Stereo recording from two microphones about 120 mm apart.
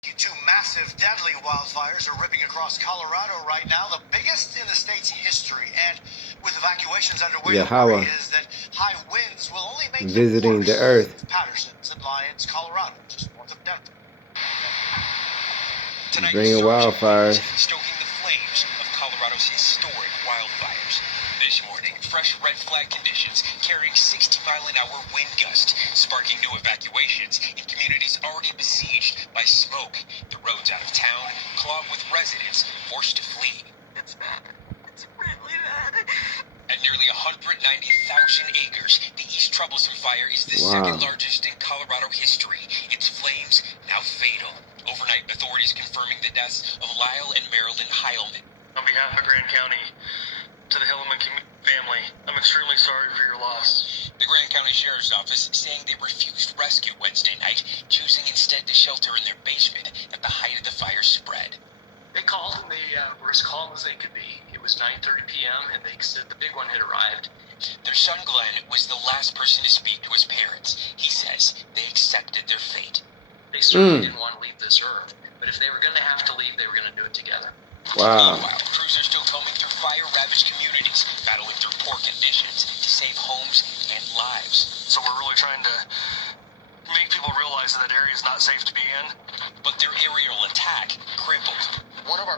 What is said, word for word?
Two massive, deadly wildfires are ripping across Colorado right now, the biggest in the state's history. And with evacuations underway, the worry is that high winds will only make visiting the earth. Patterson's in Lyons, Colorado, just north of Denver. Tonight, bringing wildfires. Stoking the flames of Colorado's historic wildfires. This morning, fresh red flag conditions carrying sixty mile an hour wind gusts, sparking new evacuations in communities already besieged by smoke. The roads out of town clogged with residents forced to flee. It's bad. It's really bad. At nearly one hundred ninety thousand acres, the East Troublesome Fire is the wow. second largest in Colorado history. Its flames now fatal. Overnight, authorities confirming the deaths of Lyle and Marilyn Heilman. On behalf of Grand County, to the Hillman family, I'm extremely sorry for your loss. The Grand County Sheriff's Office saying they refused rescue Wednesday night, choosing instead to shelter in their basement at the height of the fire spread. They called and they uh, were as calm as they could be. It was nine thirty p.m. and they said the big one had arrived. Their son Glenn was the last person to speak to his parents. He says they accepted their fate. They certainly mm. didn't want to leave this earth, but if they were going to have to leave, they were going to do it together. Wow. Meanwhile, crews are still combing through fire-ravaged communities, battling through poor conditions to save homes and lives. So we're really trying to make people realize that that area is not safe to be in. But their aerial attack crippled. One of our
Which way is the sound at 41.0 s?
75° left (ahead or behind).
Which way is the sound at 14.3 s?
65° left (ahead or behind).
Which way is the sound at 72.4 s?
55° left (ahead or behind).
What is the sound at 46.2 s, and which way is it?
A man's voice, 50° left (ahead or behind).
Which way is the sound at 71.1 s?
50° left (ahead or behind).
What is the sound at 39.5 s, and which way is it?
Speech, 55° left (ahead or behind).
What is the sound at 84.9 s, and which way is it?
A man's voice, 55° left (ahead or behind).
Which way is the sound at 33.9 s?
65° left (ahead or behind).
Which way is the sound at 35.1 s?
55° left (ahead or behind).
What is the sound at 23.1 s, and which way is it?
Speech, 60° left (ahead or behind).